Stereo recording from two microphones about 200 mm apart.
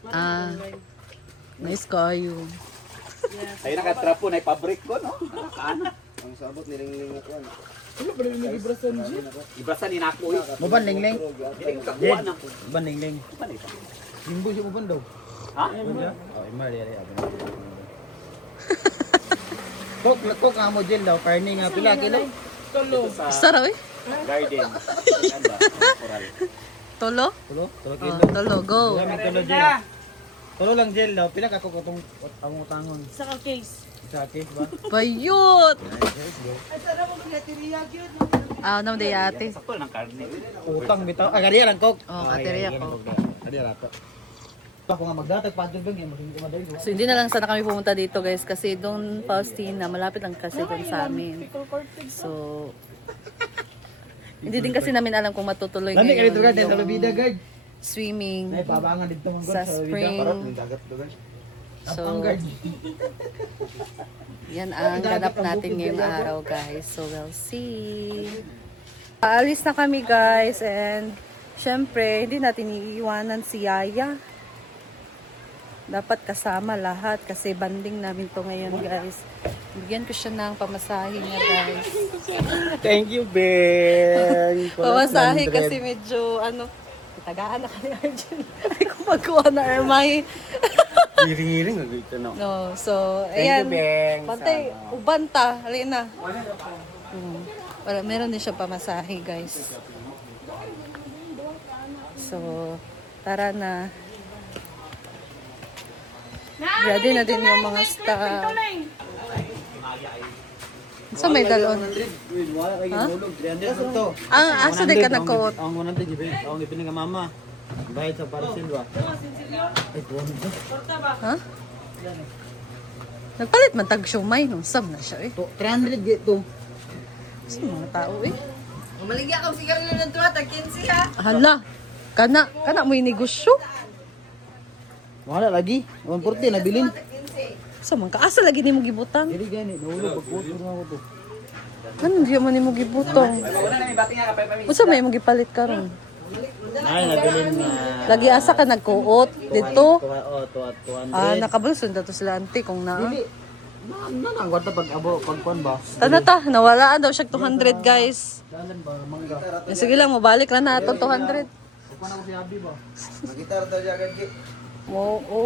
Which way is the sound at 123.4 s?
20° left (ahead or behind).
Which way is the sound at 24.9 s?
25° left (ahead or behind).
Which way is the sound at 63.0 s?
60° right (ahead or behind).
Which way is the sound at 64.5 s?
Centre (ahead or behind).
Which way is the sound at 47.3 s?
5° right (ahead or behind).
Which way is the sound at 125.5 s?
Centre (ahead or behind).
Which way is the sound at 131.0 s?
30° left (ahead or behind).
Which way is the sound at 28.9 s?
55° left (ahead or behind).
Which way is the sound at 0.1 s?
25° left (ahead or behind).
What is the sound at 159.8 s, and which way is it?
A woman's voice, 35° left (ahead or behind).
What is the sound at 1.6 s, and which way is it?
Speech, 20° left (ahead or behind).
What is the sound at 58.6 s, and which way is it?
Speech, 55° right (ahead or behind).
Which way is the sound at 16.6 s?
60° left (ahead or behind).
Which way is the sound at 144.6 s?
25° left (ahead or behind).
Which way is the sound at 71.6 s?
10° right (ahead or behind).